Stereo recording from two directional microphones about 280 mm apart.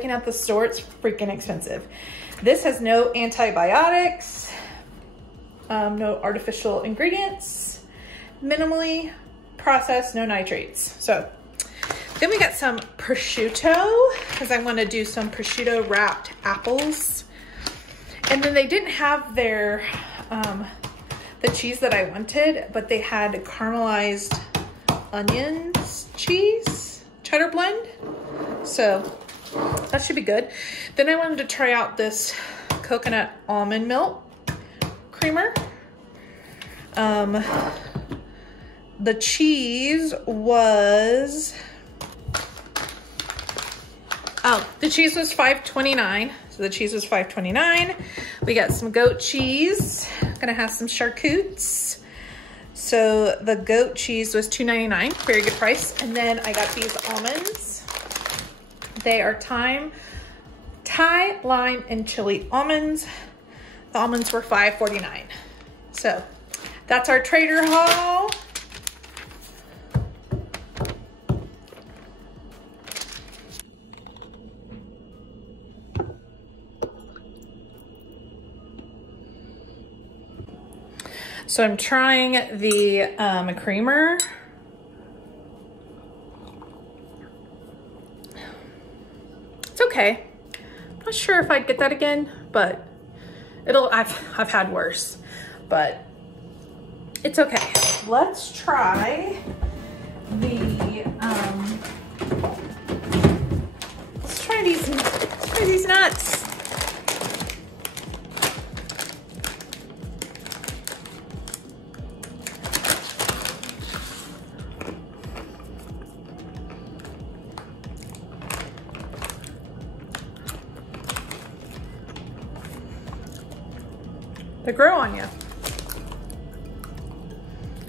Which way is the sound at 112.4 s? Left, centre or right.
Centre.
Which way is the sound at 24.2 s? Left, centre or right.
Right.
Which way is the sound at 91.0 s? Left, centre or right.
Centre.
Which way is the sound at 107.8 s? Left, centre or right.
Left.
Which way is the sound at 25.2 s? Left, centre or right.
Centre.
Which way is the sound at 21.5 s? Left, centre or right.
Centre.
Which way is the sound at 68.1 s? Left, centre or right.
Centre.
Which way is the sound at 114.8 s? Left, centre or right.
Centre.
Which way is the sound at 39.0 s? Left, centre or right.
Centre.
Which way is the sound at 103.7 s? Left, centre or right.
Centre.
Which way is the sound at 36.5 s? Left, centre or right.
Centre.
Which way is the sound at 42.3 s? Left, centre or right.
Centre.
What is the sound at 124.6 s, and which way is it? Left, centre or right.
A woman's voice, centre.